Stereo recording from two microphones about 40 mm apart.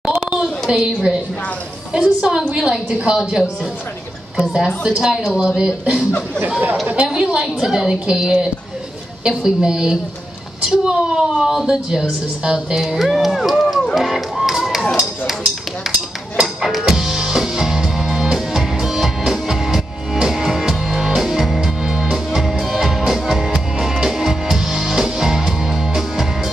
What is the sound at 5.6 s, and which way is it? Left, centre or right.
A woman's voice, right.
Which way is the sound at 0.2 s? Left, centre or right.
Right.